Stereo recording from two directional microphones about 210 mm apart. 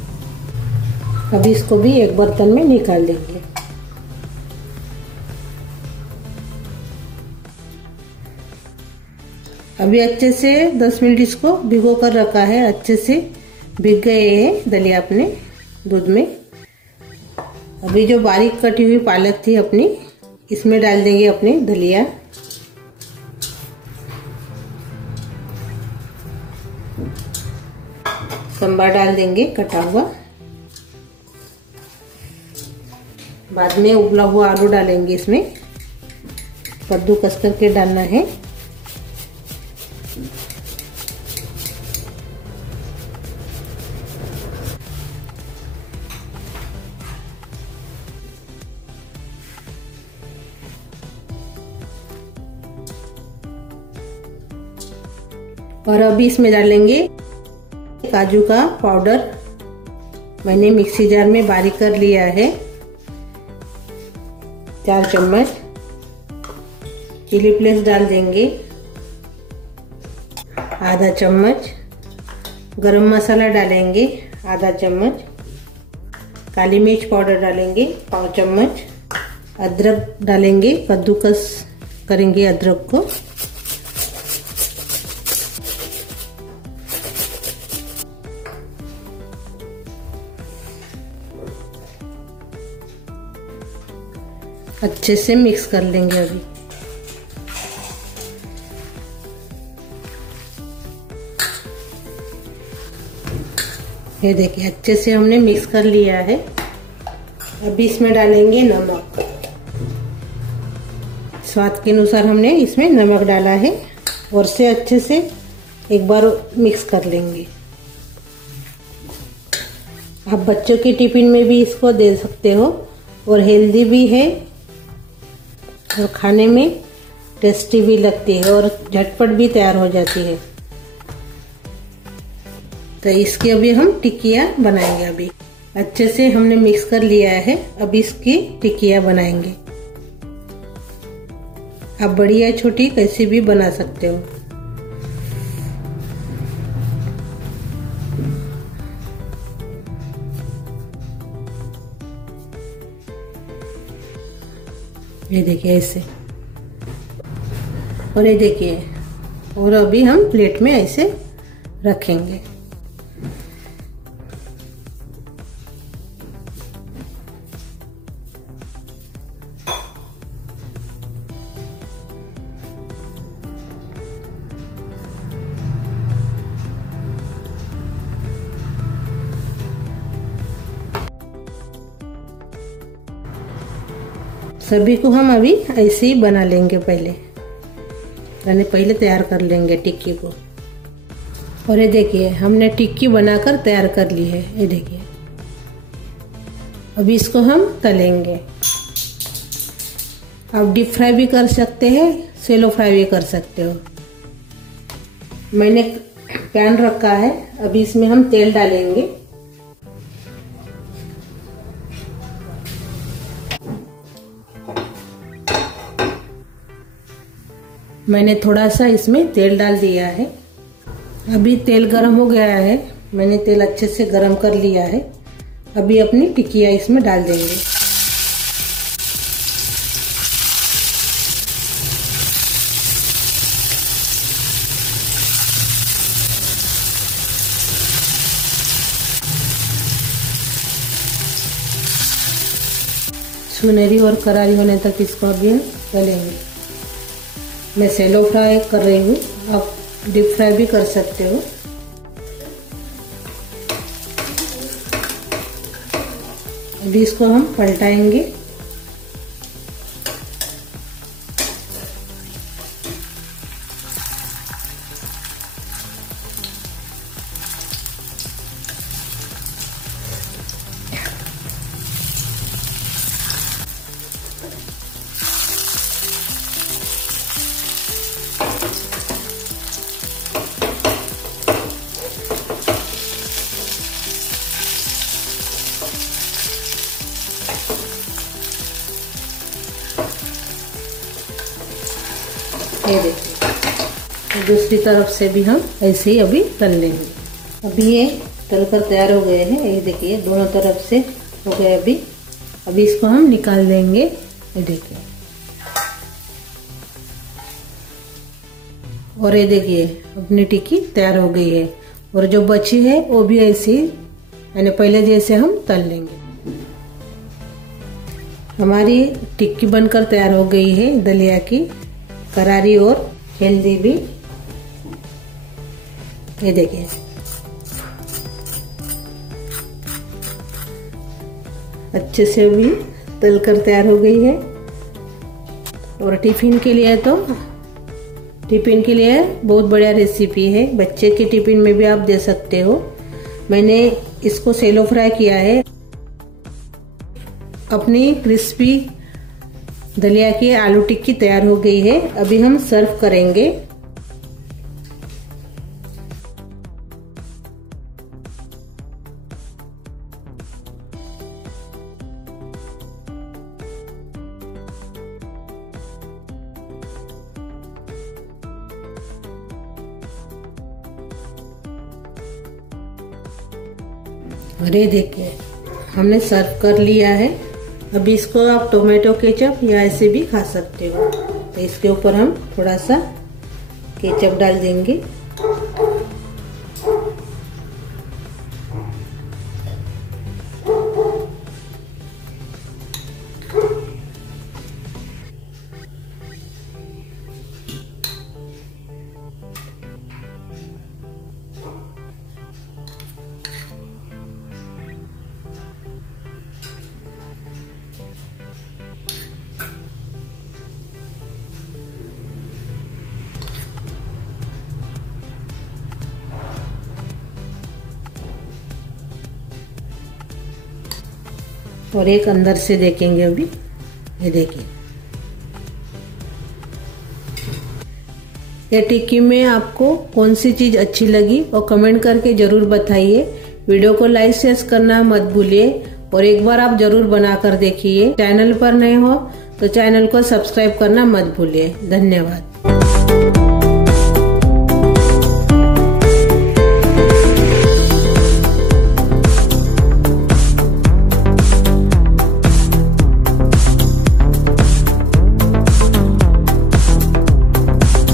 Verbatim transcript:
अब इसको भी एक बर्तन में निकाल लेंगे। अभी अच्छे से दस मिनट इसको भिगो कर रखा है, अच्छे से भीग गए हैं दलिया अपने दूध में। अभी जो बारीक कटी हुई पालक थी अपनी, इसमें डाल देंगे अपने दलिया। संबार डाल देंगे कटा हुआ। बाद में उबला हुआ आलू डालेंगे, इसमें कद्दूकस करके डालना है। और अभी इसमें डालेंगे काजू का पाउडर, मैंने मिक्सी जार में बारीक कर लिया है, चार चम्मच। चिली फ्लेक्स डाल देंगे आधा चम्मच। गरम मसाला डालेंगे आधा चम्मच। काली मिर्च पाउडर डालेंगे पाव चम्मच। अदरक डालेंगे, कद्दूकस करेंगे अदरक को। अच्छे से मिक्स कर लेंगे। अभी ये देखिए अच्छे से हमने मिक्स कर लिया है। अभी इसमें डालेंगे नमक, स्वाद के अनुसार हमने इसमें नमक डाला है। और से अच्छे से एक बार मिक्स कर लेंगे। आप बच्चों के टिफिन में भी इसको दे सकते हो और हेल्दी भी है और खाने में टेस्टी भी लगती है और झटपट भी तैयार हो जाती है। तो इसकी अभी हम टिक्कियाँ बनाएंगे। अभी अच्छे से हमने मिक्स कर लिया है, अब इसकी टिक्कियाँ बनाएंगे। आप बड़ी या छोटी कैसी भी बना सकते हो। ये देखिए ऐसे, और ये देखिए। और अभी हम प्लेट में ऐसे रखेंगे। सभी को हम अभी ऐसे ही बना लेंगे, पहले यानी पहले तैयार कर लेंगे टिक्की को। और ये देखिए हमने टिक्की बनाकर तैयार कर ली है। ये देखिए अभी इसको हम तलेंगे। आप डीप फ्राई भी कर सकते हैं, सेलो फ्राई भी कर सकते हो। मैंने पैन रखा है, अभी इसमें हम तेल डालेंगे। मैंने थोड़ा सा इसमें तेल डाल दिया है। अभी तेल गरम हो गया है, मैंने तेल अच्छे से गरम कर लिया है। अभी अपनी टिक्कियाँ इसमें डाल देंगे। सुनहरी और करारी होने तक इसको अभी तलेंगे। मैं सेलो फ्राई कर रही हूँ, आप डीप फ्राई भी कर सकते हो। अभी इसको हम पलटाएंगे। ये देखिए, दूसरी तरफ से भी हम ऐसे ही अभी तल लेंगे। अभी ये तल कर तैयार हो गए हैं। ये देखिए दोनों तरफ से हो गए। अभी अभी इसको हम निकाल देंगे। ये देखिए, और ये देखिए अपनी टिक्की तैयार हो गई है। और जो बची है वो भी ऐसे ही यानी पहले जैसे हम तल लेंगे। हमारी टिक्की बनकर तैयार हो गई है, दलिया की, करारी और हेल्दी भी। ये देखिए, अच्छे से भी तल कर तैयार हो गई है। और टिफिन के लिए तो टिफिन के लिए बहुत बढ़िया रेसिपी है। बच्चे के टिफिन में भी आप दे सकते हो। मैंने इसको सेलो फ्राई किया है। अपनी क्रिस्पी दलिया की आलू टिक्की तैयार हो गई है। अभी हम सर्व करेंगे। अरे देखिए, हमने सर्व कर लिया है। अभी इसको आप टोमेटो केचप या ऐसे भी खा सकते हो। तो इसके ऊपर हम थोड़ा सा केचप डाल देंगे। और एक अंदर से देखेंगे अभी। ये देखिए, ये टिक्की में आपको कौन सी चीज अच्छी लगी और कमेंट करके जरूर बताइए। वीडियो को लाइक शेयर करना मत भूलिए और एक बार आप जरूर बना कर देखिए। चैनल पर नए हो तो चैनल को सब्सक्राइब करना मत भूलिए। धन्यवाद।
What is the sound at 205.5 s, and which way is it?
A woman's voice, 45° right (ahead or behind).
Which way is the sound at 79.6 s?
45° right (ahead or behind).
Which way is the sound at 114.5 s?
35° right (ahead or behind).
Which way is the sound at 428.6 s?
55° right (ahead or behind).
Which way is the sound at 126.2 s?
25° right (ahead or behind).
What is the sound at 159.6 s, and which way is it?
A woman's voice, 55° right (ahead or behind).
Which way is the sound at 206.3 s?
40° right (ahead or behind).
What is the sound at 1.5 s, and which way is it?
A woman's voice, 35° right (ahead or behind).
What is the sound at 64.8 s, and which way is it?
Speech, 35° right (ahead or behind).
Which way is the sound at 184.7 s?
45° right (ahead or behind).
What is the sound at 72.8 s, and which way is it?
A woman's voice, 55° right (ahead or behind).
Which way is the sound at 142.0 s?
45° right (ahead or behind).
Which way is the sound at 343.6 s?
45° right (ahead or behind).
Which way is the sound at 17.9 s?
45° right (ahead or behind).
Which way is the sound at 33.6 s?
55° right (ahead or behind).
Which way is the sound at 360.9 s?
Centre (ahead or behind).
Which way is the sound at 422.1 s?
50° right (ahead or behind).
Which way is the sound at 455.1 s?
Centre (ahead or behind).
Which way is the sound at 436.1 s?
50° right (ahead or behind).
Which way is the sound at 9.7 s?
50° right (ahead or behind).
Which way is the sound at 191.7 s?
45° right (ahead or behind).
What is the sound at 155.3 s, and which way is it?
A woman's voice, 50° right (ahead or behind).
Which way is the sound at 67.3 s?
50° right (ahead or behind).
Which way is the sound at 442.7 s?
Centre (ahead or behind).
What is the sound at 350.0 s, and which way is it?
A woman's voice, 45° right (ahead or behind).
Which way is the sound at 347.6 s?
55° right (ahead or behind).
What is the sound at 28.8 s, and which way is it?
Speech, 40° right (ahead or behind).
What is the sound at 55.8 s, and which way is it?
Speech, 50° right (ahead or behind).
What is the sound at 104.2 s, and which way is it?
Speech, 45° right (ahead or behind).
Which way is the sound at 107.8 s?
55° right (ahead or behind).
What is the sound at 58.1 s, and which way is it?
Speech, 50° right (ahead or behind).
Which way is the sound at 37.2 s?
40° right (ahead or behind).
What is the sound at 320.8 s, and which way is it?
A woman's voice, 55° right (ahead or behind).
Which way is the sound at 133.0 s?
45° right (ahead or behind).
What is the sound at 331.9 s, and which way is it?
A woman's voice, 55° right (ahead or behind).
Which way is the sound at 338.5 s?
50° right (ahead or behind).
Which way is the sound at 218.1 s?
55° right (ahead or behind).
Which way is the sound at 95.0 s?
50° right (ahead or behind).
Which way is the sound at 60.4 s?
50° right (ahead or behind).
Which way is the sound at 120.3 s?
25° right (ahead or behind).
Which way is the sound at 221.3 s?
50° right (ahead or behind).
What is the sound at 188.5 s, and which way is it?
A woman's voice, 50° right (ahead or behind).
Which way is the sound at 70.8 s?
50° right (ahead or behind).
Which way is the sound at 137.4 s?
40° right (ahead or behind).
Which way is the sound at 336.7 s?
45° right (ahead or behind).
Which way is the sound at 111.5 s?
55° right (ahead or behind).